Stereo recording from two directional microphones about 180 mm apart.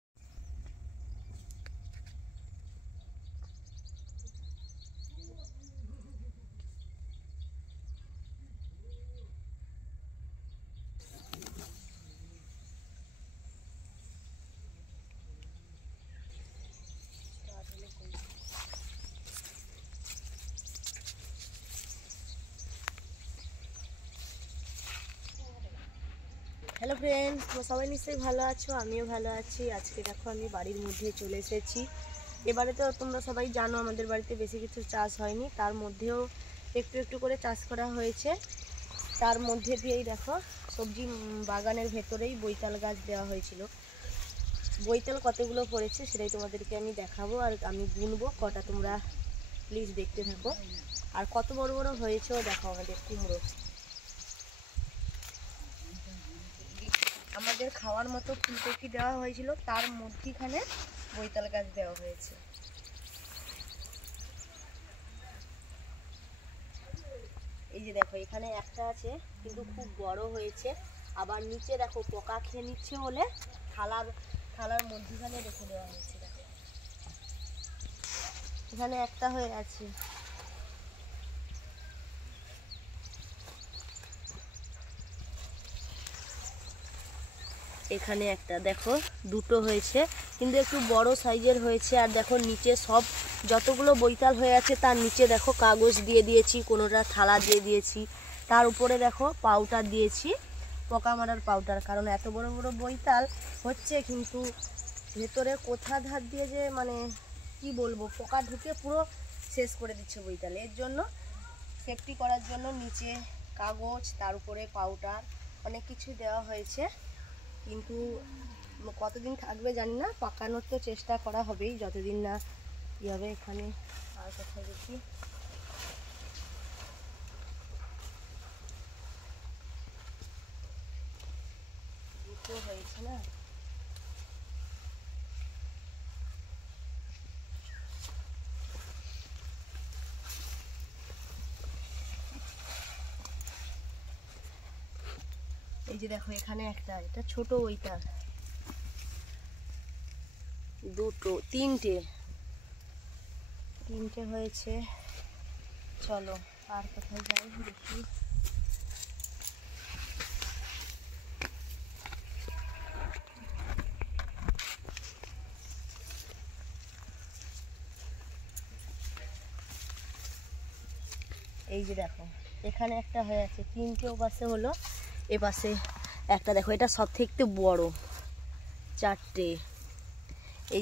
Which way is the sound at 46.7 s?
15° right (ahead or behind).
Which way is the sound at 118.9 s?
15° right (ahead or behind).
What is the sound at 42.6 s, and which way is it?
Speech, 30° right (ahead or behind).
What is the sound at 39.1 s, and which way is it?
Speech, 25° right (ahead or behind).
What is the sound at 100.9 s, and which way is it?
Speech, 15° right (ahead or behind).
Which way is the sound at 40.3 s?
20° right (ahead or behind).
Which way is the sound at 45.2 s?
15° right (ahead or behind).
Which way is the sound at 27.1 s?
30° right (ahead or behind).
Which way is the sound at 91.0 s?
20° left (ahead or behind).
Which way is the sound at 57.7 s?
10° right (ahead or behind).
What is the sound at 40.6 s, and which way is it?
Speech, 5° right (ahead or behind).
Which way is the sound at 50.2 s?
25° right (ahead or behind).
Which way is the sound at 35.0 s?
10° right (ahead or behind).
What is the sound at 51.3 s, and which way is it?
Speech, 10° right (ahead or behind).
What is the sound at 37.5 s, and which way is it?
Speech, 20° right (ahead or behind).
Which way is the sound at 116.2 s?
20° right (ahead or behind).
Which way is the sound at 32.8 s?
30° right (ahead or behind).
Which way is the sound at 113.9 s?
30° right (ahead or behind).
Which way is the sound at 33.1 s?
15° right (ahead or behind).